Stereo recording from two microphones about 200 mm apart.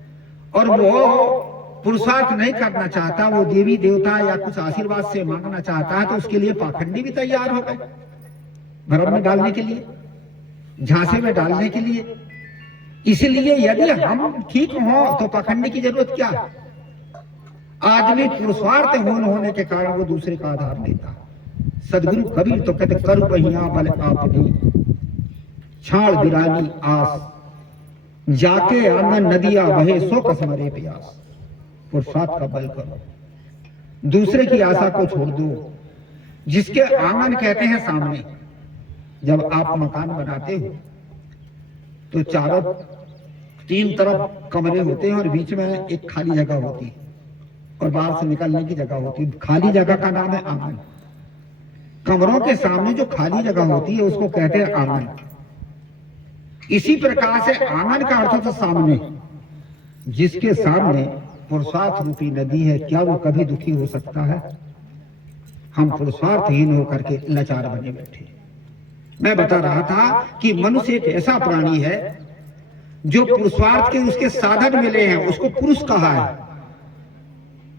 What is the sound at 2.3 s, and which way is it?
A man's voice, 55° left (ahead or behind).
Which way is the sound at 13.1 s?
50° left (ahead or behind).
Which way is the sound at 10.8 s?
50° left (ahead or behind).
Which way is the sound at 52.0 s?
50° left (ahead or behind).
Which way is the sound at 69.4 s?
50° left (ahead or behind).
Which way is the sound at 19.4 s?
50° left (ahead or behind).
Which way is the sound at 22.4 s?
50° left (ahead or behind).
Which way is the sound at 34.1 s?
50° left (ahead or behind).